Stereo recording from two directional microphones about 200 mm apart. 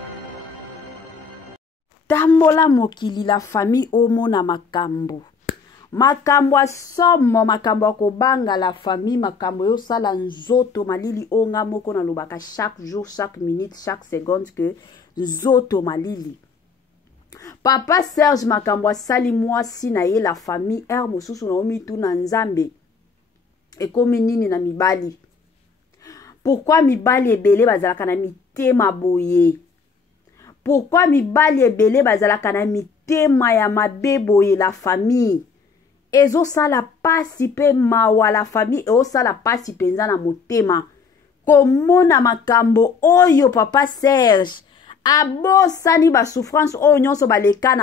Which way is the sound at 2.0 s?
10° left (ahead or behind).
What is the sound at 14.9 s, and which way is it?
Speech, 20° left (ahead or behind).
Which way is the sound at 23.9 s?
15° left (ahead or behind).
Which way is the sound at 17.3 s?
15° left (ahead or behind).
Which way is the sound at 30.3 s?
15° left (ahead or behind).